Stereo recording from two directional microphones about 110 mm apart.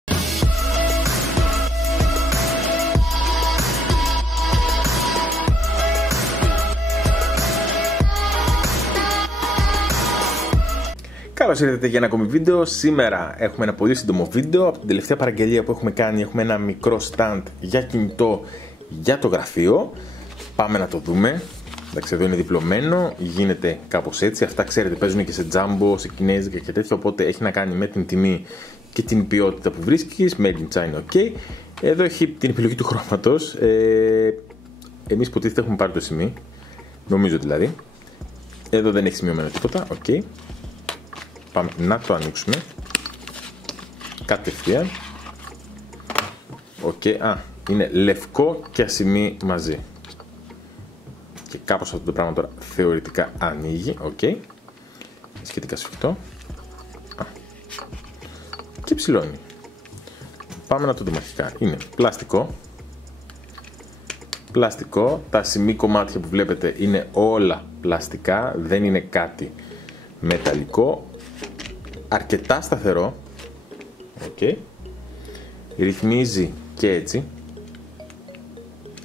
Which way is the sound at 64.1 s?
5° left (ahead or behind).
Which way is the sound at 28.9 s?
30° left (ahead or behind).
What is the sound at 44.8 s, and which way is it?
Speech, 10° left (ahead or behind).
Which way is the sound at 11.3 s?
10° left (ahead or behind).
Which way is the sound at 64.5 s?
25° left (ahead or behind).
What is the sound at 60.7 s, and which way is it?
Speech, 40° left (ahead or behind).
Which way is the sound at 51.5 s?
35° left (ahead or behind).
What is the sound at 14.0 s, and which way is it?
Speech, 30° left (ahead or behind).